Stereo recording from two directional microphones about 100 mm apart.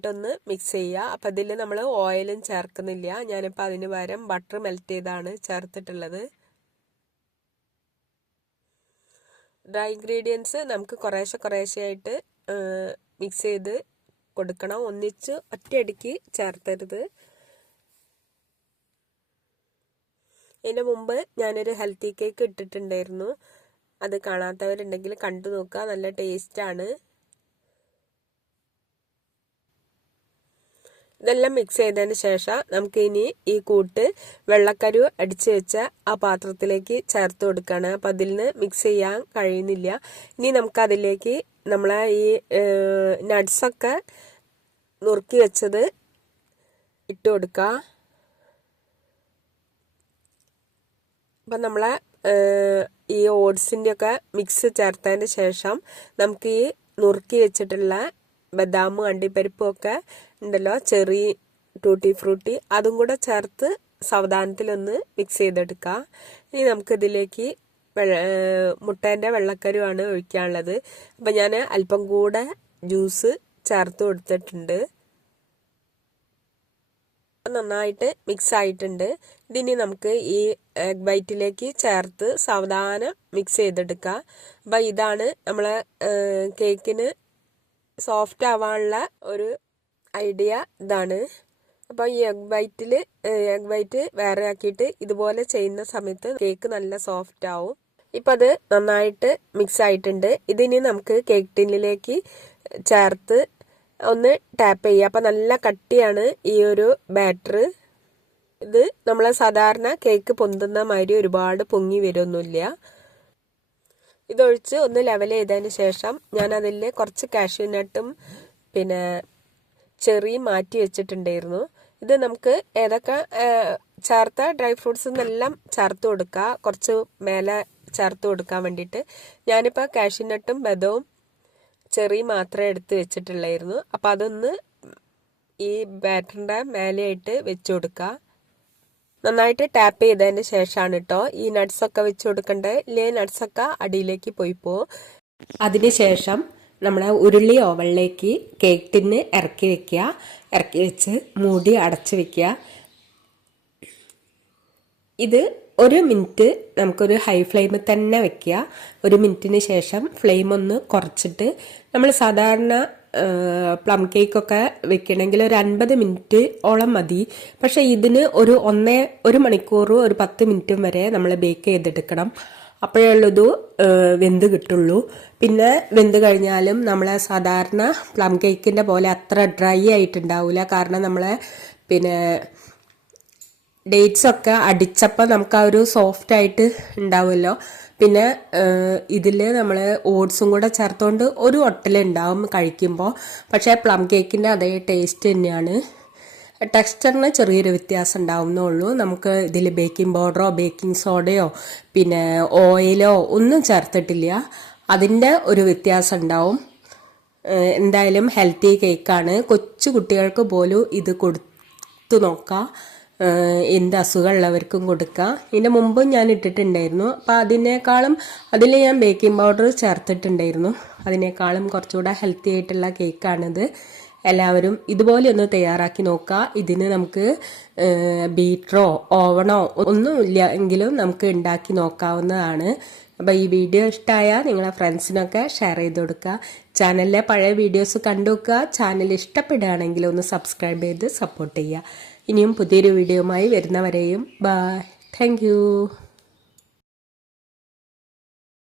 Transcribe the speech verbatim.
ഒന്ന് മിക്സ് ചെയ്യുക. അപ്പം ഇതിൽ നമ്മൾ ഓയിലും ചേർക്കുന്നില്ല. ഞാനിപ്പോൾ അതിന് പകരം ബട്ടർ മെൽറ്റ് ചെയ്താണ് ചേർത്തിട്ടുള്ളത്. ഡ്രൈ ഇൻഗ്രീഡിയൻസ് നമുക്ക് കുറേശ്ശെ കുറേശ്ശെ ആയിട്ട് മിക്സ് ചെയ്ത് കൊടുക്കണം. ഒന്നിച്ച് ഒറ്റയടിക്ക് ചേർത്തരുത്. ഇതിന് മുമ്പ് ഞാനൊരു ഹെൽത്തി കേക്ക് ഇട്ടിട്ടുണ്ടായിരുന്നു. അത് കാണാത്തവരുണ്ടെങ്കിൽ കണ്ടു നോക്കുക. നല്ല ടേസ്റ്റാണ്. ഇതെല്ലാം മിക്സ് ചെയ്തതിന് ശേഷം നമുക്ക് ഇനി ഈ കൂട്ട് വെള്ളക്കരു അടിച്ചു വെച്ച ആ പാത്രത്തിലേക്ക് ചേർത്ത് കൊടുക്കുകയാണ്. അപ്പം അതിൽ നിന്ന് മിക്സ് ചെയ്യാൻ കഴിയുന്നില്ല. ഇനി നമുക്കതിലേക്ക് നമ്മളെ ഈ നട്ട്സൊക്കെ നുറുക്കി വെച്ചത് ഇട്ട് കൊടുക്കുക. അപ്പം നമ്മളെ ഈ ഓട്സിൻ്റെ ഒക്കെ മിക്സ് ചേർത്തതിന് ശേഷം നമുക്ക് ഈ നുറുക്കി വെച്ചിട്ടുള്ള ബദാമും അണ്ടിപ്പരിപ്പും ഒക്കെ ഉണ്ടല്ലോ, ചെറി, ടൂട്ടി ഫ്രൂട്ടി, അതും കൂടെ ചേർത്ത് സാവധാനത്തിലൊന്ന് മിക്സ് ചെയ്തെടുക്കുക. ഇനി നമുക്കിതിലേക്ക് വെള്ള മുട്ടേൻ്റെ വെള്ളക്കരുവാണ് ഒഴിക്കാനുള്ളത്. അപ്പം ഞാൻ അല്പം കൂടെ ജ്യൂസ് ചേർത്ത് കൊടുത്തിട്ടുണ്ട്. നന്നായിട്ട് മിക്സ് ആയിട്ടുണ്ട്. ഇതിനി നമുക്ക് ഈ എഗ് വൈറ്റിലേക്ക് ചേർത്ത് സാവധാനം മിക്സ് ചെയ്തെടുക്കുക. അപ്പം ഇതാണ് നമ്മളെ കേക്കിന് സോഫ്റ്റ് ആവാനുള്ള ഒരു ഐഡിയ ഇതാണ്. അപ്പോൾ ഈ എഗ് വൈറ്റിൽ എഗ് വൈറ്റ് വേറെ ആക്കിയിട്ട് ഇതുപോലെ ചെയ്യുന്ന സമയത്ത് കേക്ക് നല്ല സോഫ്റ്റ് ആവും. ഇപ്പം അത് നന്നായിട്ട് മിക്സ് ആയിട്ടുണ്ട്. ഇതിനി നമുക്ക് കേക്ക് ടിന്നിലേക്ക് ചേർത്ത് ഒന്ന് ടാപ്പ് ചെയ്യുക. അപ്പം നല്ല കട്ടിയാണ് ഈ ഒരു ബാറ്റർ. ഇത് നമ്മൾ സാധാരണ കേക്ക് പൊന്തുന്ന മാതിരി ഒരുപാട് പൊങ്ങി വരുമൊന്നുമില്ല. ഇതൊഴിച്ച് ഒന്ന് ലെവൽ ചെയ്തതിന് ശേഷം ഞാൻ അതിൽ കുറച്ച് കാഷ്യൂ നട്ടും പിന്നെ ചെറിയും മാറ്റി വെച്ചിട്ടുണ്ടായിരുന്നു. ഇത് നമുക്ക് ഏതൊക്കെ ചേർത്ത ഡ്രൈ ഫ്രൂട്ട്സ് എന്നെല്ലാം ചേർത്ത് കൊടുക്കുക, കുറച്ച് മേലെ ചേർത്ത് കൊടുക്കാൻ വേണ്ടിയിട്ട്. ഞാനിപ്പോൾ കാഷ്യൂ നട്ടും ബദവും ചെറിയും മാത്രമേ എടുത്ത് വെച്ചിട്ടുള്ളായിരുന്നു. അപ്പം അതൊന്ന് ഈ ബാറ്ററിൻ്റെ മേലെയായിട്ട് വെച്ച് കൊടുക്കുക. നന്നായിട്ട് ടാപ്പ് ചെയ്തതിന് ശേഷമാണ് കേട്ടോ ഈ നട്ട്സൊക്കെ വെച്ച് കൊടുക്കേണ്ടത്. ഇല്ലേ നട്ട്സൊക്കെ അടിയിലേക്ക് പോയി പോകും. അതിനുശേഷം നമ്മൾ ഉരുളി ഓവനിലേക്ക് കേക്ക് ടിന്ന് ഇറക്കി വെക്കുക. ഇറക്കി വെച്ച് മൂടി അടച്ച് വെക്കുക. ഇത് ഒരു മിനിറ്റ് നമുക്കൊരു ഹൈ ഫ്ലെയിമിൽ തന്നെ വെക്കുക. ഒരു മിനിറ്റിന് ശേഷം ഫ്ലെയിം ഒന്ന് കുറച്ചിട്ട് നമ്മൾ സാധാരണ പ്ലം കേക്കൊക്കെ വെക്കണമെങ്കിൽ ഒരു അൻപത് മിനിറ്റ് ഓളം മതി. പക്ഷെ ഇതിന് ഒരു ഒന്നേ ഒരു മണിക്കൂറും ഒരു പത്ത് മിനിറ്റും വരെ നമ്മൾ ബേക്ക് ചെയ്തെടുക്കണം. അപ്പോഴേ ഉള്ളൂ വെന്ത് കിട്ടുള്ളൂ. പിന്നെ വെന്ത് കഴിഞ്ഞാലും നമ്മളെ സാധാരണ പ്ലം കേക്കിൻ്റെ പോലെ അത്ര ഡ്രൈ ആയിട്ടുണ്ടാവില്ല. കാരണം നമ്മളെ പിന്നെ ഡേറ്റ്സ് ഒക്കെ അടിച്ചപ്പോൾ നമുക്ക് ആ ഒരു സോഫ്റ്റ് ആയിട്ട് ഉണ്ടാവുമല്ലോ. പിന്നെ ഇതിൽ നമ്മൾ ഓട്സും കൂടെ ചേർത്തുകൊണ്ട് ഒരു ഒട്ടലുണ്ടാവും കഴിക്കുമ്പോൾ. പക്ഷേ പ്ലം കേക്കിൻ്റെ അതേ ടേസ്റ്റ് തന്നെയാണ്. ടെക്സ്ചറിന് ചെറിയൊരു വ്യത്യാസം ഉണ്ടാവുന്നേ ഉള്ളൂ. നമുക്ക് ഇതിൽ ബേക്കിംഗ് പൗഡറോ ബേക്കിംഗ് സോഡയോ പിന്നെ ഓയിലോ ഒന്നും ചേർത്തിട്ടില്ല. അതിൻ്റെ ഒരു വ്യത്യാസം ഉണ്ടാവും. എന്തായാലും ഹെൽത്തി കേക്കാണ്. കൊച്ചു കുട്ടികൾക്ക് പോലും ഇത് കൊടുത്തു നോക്കാം. എന്ത് അസുഖമുള്ളവർക്കും കൊടുക്കാം. ഇതിൻ്റെ മുമ്പും ഞാൻ ഇട്ടിട്ടുണ്ടായിരുന്നു. അപ്പോൾ അതിനേക്കാളും അതിൽ ഞാൻ ബേക്കിംഗ് പൗഡർ ചേർത്തിട്ടുണ്ടായിരുന്നു. അതിനേക്കാളും കുറച്ചുകൂടെ ഹെൽത്തി ആയിട്ടുള്ള കേക്കാണിത്. എല്ലാവരും ഇതുപോലെ ഒന്ന് തയ്യാറാക്കി നോക്കുക. ഇതിന് നമുക്ക് ബീറ്ററോ ഓവണോ ഒന്നുമില്ല എങ്കിലും നമുക്ക് ഉണ്ടാക്കി നോക്കാവുന്നതാണ്. അപ്പോൾ ഈ വീഡിയോ ഇഷ്ടമായാൽ നിങ്ങളെ ഫ്രണ്ട്സിനൊക്കെ ഷെയർ ചെയ്ത് കൊടുക്കുക. ചാനലിലെ പഴയ വീഡിയോസ് കണ്ടു നോക്കുക. ചാനൽ ഇഷ്ടപ്പെടുകയാണെങ്കിൽ ഒന്ന് സബ്സ്ക്രൈബ് ചെയ്ത് സപ്പോർട്ട് ചെയ്യുക. ഇനിയും പുതിയൊരു വീഡിയോയുമായി വരുന്നവരെയും ബൈ. Thank you.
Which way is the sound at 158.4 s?
40° right (ahead or behind).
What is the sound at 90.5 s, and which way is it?
Speech, 25° right (ahead or behind).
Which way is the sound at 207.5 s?
85° right.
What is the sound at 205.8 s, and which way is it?
A woman's voice, 55° right (ahead or behind).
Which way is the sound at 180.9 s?
40° right (ahead or behind).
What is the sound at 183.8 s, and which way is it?
Speech, 45° right (ahead or behind).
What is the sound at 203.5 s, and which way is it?
A woman's voice, 45° right (ahead or behind).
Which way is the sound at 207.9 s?
75° right (ahead or behind).